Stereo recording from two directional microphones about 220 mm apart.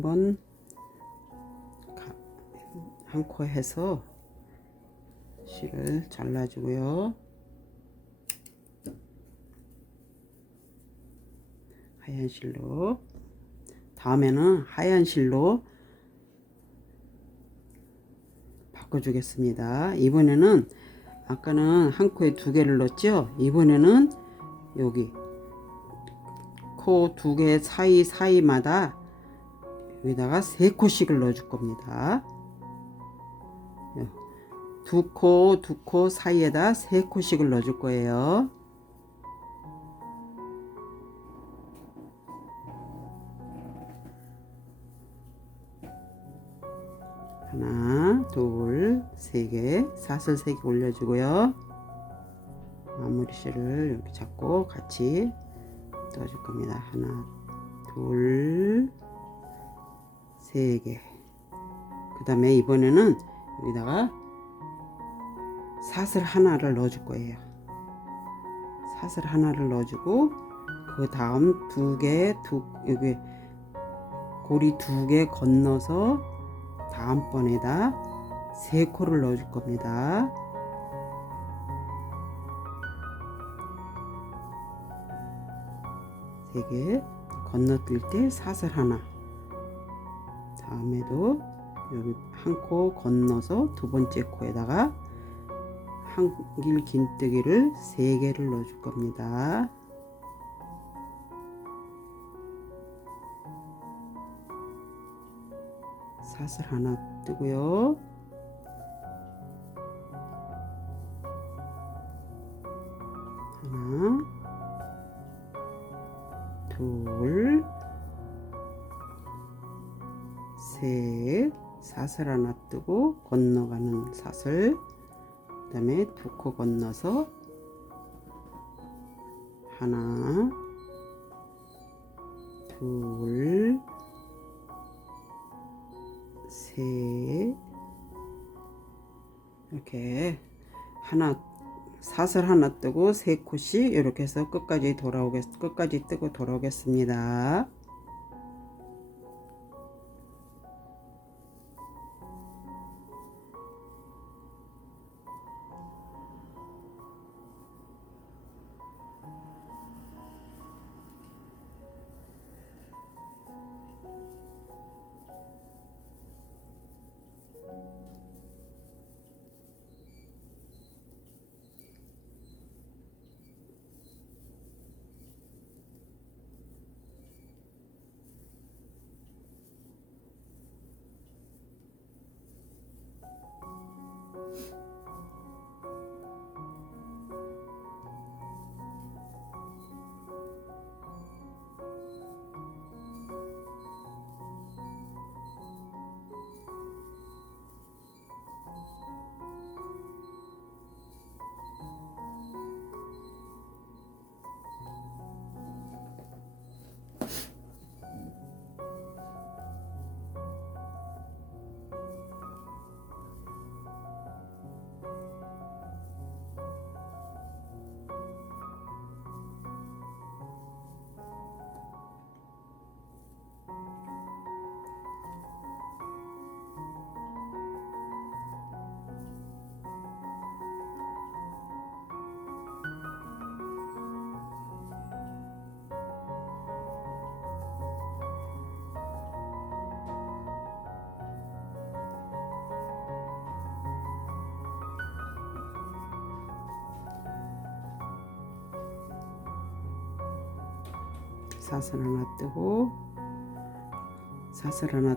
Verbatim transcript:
한번 한 코 해서 실을 잘라주고요. 하얀 실로 다음에는 하얀 실로 바꿔주겠습니다. 이번에는 아까는 한 코에 두 개를 넣었죠. 이번에는 여기 코 두 개 사이 사이마다 여기다가 세 코씩을 넣어줄 겁니다. 두 코, 두 코 사이에다 세 코씩을 넣어줄 거예요. 하나, 둘, 세 개, 사슬 세 개 올려주고요. 마무리 실을 이렇게 잡고 같이 넣어줄 겁니다. 하나, 둘, 세 개. 그 다음에 이번에는 여기다가 사슬 하나를 넣어줄 거예요. 사슬 하나를 넣어주고 그 다음 두 개, 두 여기 고리 두 개 건너서 다음번에다 세 코를 넣어줄 겁니다. 세 개 건너뛸 때 사슬 하나. 다음에도 여기 한 코 건너서 두 번째 코에다가 한길 긴뜨기를 세 개를 넣어줄 겁니다. 사슬 하나 뜨고요. 하나, 둘, 셋, 사슬 하나 뜨고 건너가는 사슬, 그 다음에 두 코 건너서 하나, 둘, 셋, 이렇게 하나 사슬 하나 뜨고 세 코씩 이렇게 해서 끝까지 돌아오겠 끝까지 뜨고 돌아오겠습니다. 사슬 하나 뜨고 사슬 하나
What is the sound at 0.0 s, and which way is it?
Music, 15° left (ahead or behind).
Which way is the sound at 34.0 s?
15° left (ahead or behind).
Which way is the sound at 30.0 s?
15° left (ahead or behind).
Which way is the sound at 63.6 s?
20° left (ahead or behind).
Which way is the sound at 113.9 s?
15° left (ahead or behind).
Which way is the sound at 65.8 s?
15° left (ahead or behind).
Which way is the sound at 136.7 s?
15° left (ahead or behind).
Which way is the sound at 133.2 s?
10° left (ahead or behind).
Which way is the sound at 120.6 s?
15° left (ahead or behind).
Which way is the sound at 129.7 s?
15° left (ahead or behind).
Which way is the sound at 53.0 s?
15° left (ahead or behind).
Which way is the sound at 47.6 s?
15° left (ahead or behind).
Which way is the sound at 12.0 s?
10° left (ahead or behind).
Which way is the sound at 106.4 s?
15° left (ahead or behind).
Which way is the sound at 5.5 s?
15° left (ahead or behind).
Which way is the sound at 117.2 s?
15° left (ahead or behind).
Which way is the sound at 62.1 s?
15° left (ahead or behind).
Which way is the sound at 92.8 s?
15° left (ahead or behind).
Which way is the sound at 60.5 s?
15° left (ahead or behind).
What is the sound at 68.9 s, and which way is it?
Cattle, 15° left (ahead or behind).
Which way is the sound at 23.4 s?
20° left (ahead or behind).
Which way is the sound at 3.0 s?
15° left (ahead or behind).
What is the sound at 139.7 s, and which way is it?
Speech, 10° left (ahead or behind).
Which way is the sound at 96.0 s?
10° left (ahead or behind).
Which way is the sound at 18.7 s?
15° left (ahead or behind).